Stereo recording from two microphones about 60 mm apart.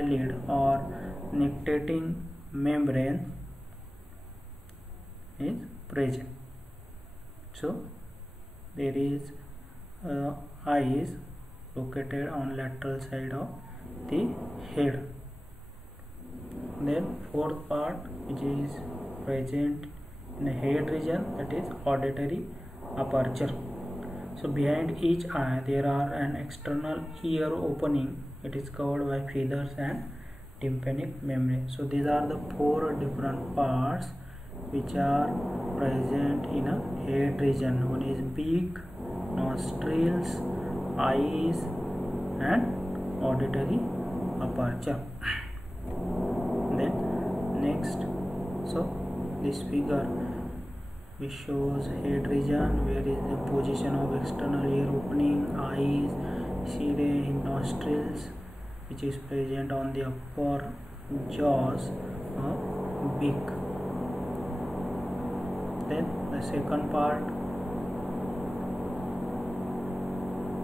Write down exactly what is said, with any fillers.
lead or nictitating membrane is present. So there is uh, eye is located on lateral side of the head. Then fourth part which is present in the head region, that is auditory aperture. So behind each eye there are an external ear opening. It is covered by feathers and tympanic membrane. So these are the four different parts which are present in a head region. One is beak, nostrils, eyes and auditory aperture. Then next, so this figure which shows head region, where is the position of external ear opening, eyes, cilia in nostrils, which is present on the upper jaws of beak. Then the second part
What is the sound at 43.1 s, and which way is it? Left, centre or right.
Speech, centre.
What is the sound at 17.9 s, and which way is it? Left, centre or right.
Speech, right.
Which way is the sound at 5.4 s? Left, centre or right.
Centre.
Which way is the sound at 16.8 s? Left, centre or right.
Centre.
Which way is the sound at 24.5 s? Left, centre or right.
Centre.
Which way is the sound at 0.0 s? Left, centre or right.
Centre.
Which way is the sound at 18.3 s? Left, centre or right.
Centre.